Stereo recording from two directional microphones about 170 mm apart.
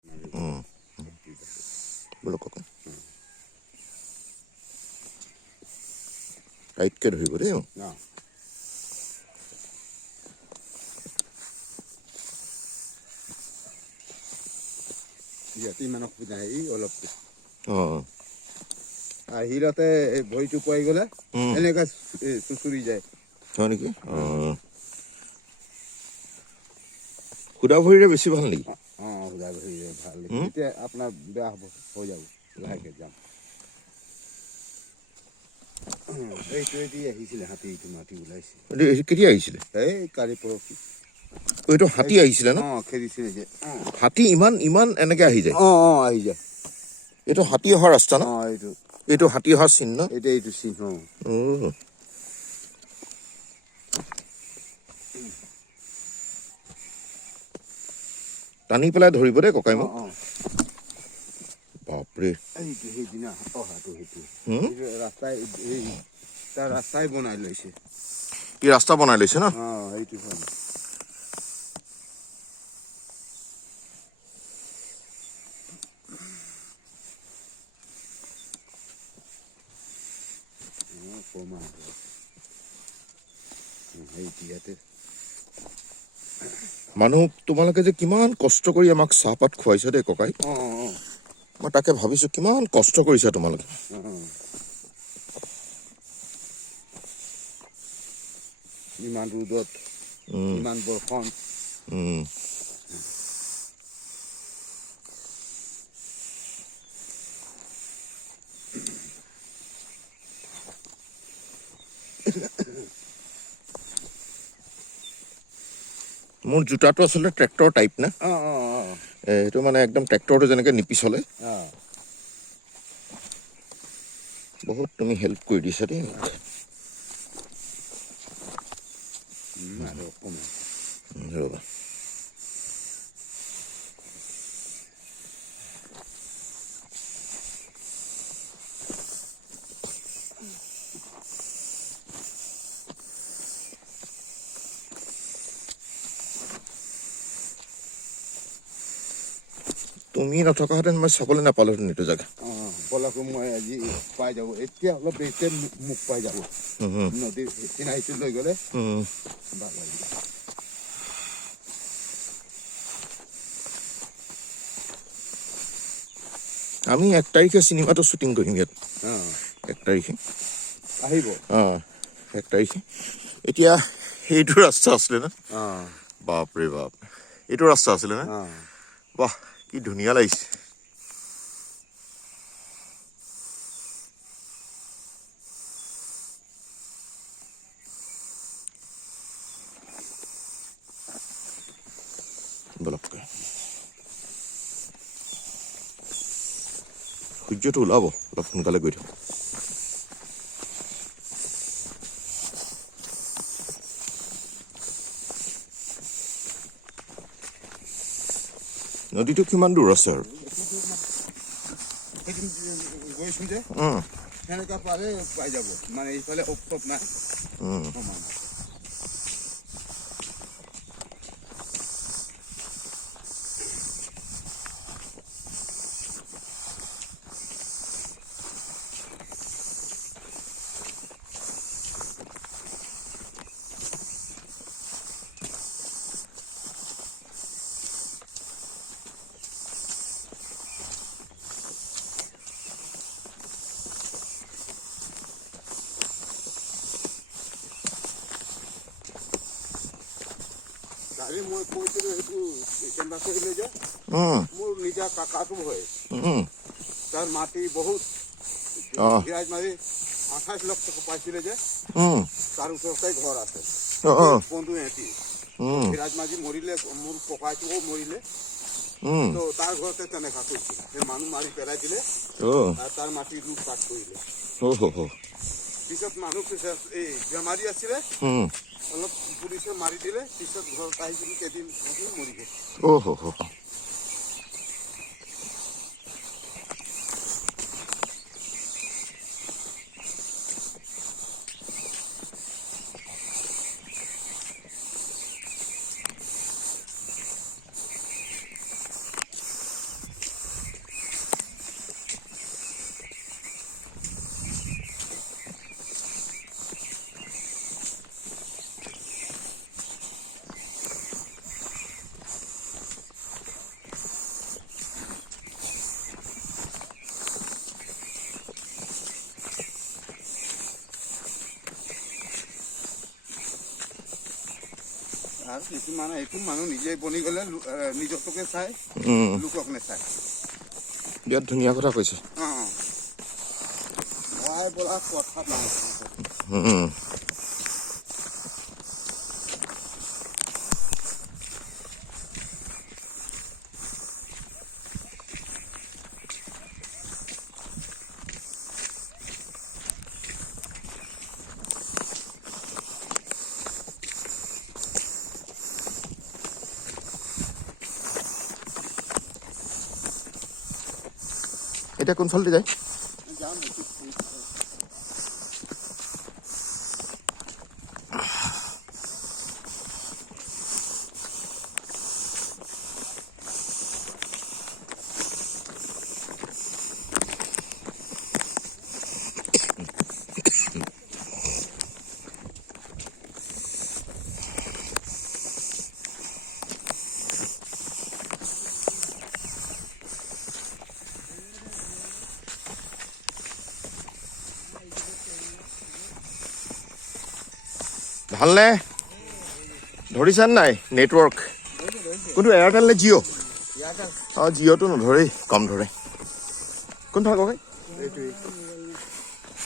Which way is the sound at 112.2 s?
85° right.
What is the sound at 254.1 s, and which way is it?
Speech, 20° right (ahead or behind).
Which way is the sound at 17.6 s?
35° right (ahead or behind).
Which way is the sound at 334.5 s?
35° right (ahead or behind).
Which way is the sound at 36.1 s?
55° right (ahead or behind).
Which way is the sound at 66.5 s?
90° right.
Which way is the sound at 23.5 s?
35° right (ahead or behind).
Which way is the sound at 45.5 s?
35° left (ahead or behind).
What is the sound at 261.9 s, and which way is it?
Speech, 25° right (ahead or behind).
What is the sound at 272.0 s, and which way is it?
Speech, 35° right (ahead or behind).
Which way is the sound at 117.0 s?
55° right (ahead or behind).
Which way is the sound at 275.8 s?
15° left (ahead or behind).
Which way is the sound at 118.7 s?
50° right (ahead or behind).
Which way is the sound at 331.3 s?
35° right (ahead or behind).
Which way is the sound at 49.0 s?
15° right (ahead or behind).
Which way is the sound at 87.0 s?
50° right (ahead or behind).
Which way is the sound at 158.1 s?
90° right.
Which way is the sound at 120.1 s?
50° right (ahead or behind).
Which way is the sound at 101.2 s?
40° right (ahead or behind).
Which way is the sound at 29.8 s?
50° right (ahead or behind).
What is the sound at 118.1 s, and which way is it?
Speech, 90° right.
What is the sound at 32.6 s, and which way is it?
Speech, 55° right (ahead or behind).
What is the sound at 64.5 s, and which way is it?
Speech, 85° right.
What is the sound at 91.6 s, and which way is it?
Speech, 20° right (ahead or behind).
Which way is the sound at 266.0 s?
Centre (ahead or behind).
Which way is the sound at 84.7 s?
90° right.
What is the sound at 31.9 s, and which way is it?
Snake, 45° right (ahead or behind).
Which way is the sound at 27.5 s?
45° right (ahead or behind).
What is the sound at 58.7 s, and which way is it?
A man's voice, 50° right (ahead or behind).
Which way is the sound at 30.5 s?
80° right.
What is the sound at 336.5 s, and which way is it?
Speech, 30° left (ahead or behind).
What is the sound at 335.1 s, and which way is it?
Speech, 40° right (ahead or behind).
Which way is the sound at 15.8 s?
85° right.